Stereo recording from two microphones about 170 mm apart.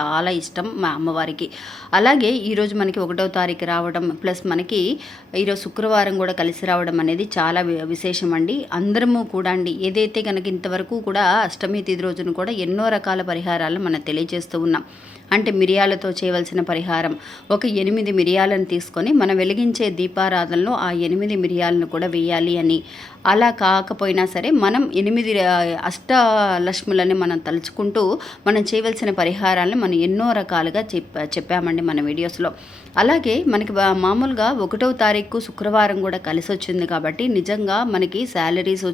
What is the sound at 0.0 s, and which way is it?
A woman's voice, centre (ahead or behind).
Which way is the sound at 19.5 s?
Centre (ahead or behind).